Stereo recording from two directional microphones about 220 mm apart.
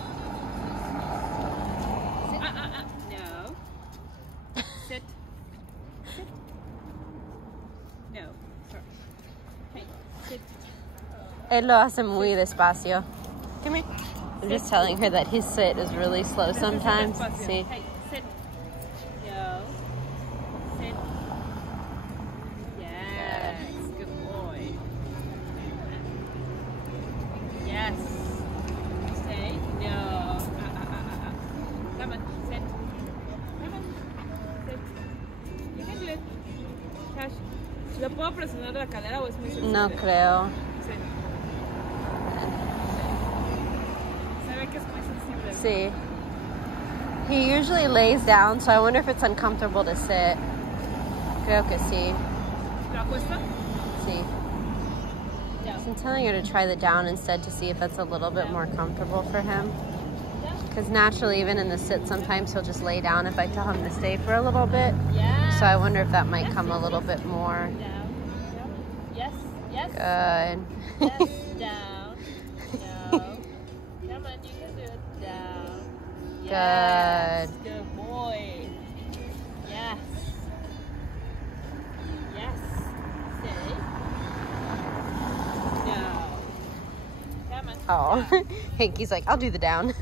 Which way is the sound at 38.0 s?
Centre (ahead or behind).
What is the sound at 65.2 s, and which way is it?
Vehicle, centre (ahead or behind).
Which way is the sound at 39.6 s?
25° right (ahead or behind).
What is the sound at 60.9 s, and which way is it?
A woman's voice, 20° right (ahead or behind).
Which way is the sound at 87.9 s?
20° right (ahead or behind).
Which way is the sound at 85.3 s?
20° left (ahead or behind).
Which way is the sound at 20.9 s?
20° left (ahead or behind).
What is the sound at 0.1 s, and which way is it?
Vehicle, 45° right (ahead or behind).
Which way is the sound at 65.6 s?
15° right (ahead or behind).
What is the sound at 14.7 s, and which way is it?
Speech, 20° right (ahead or behind).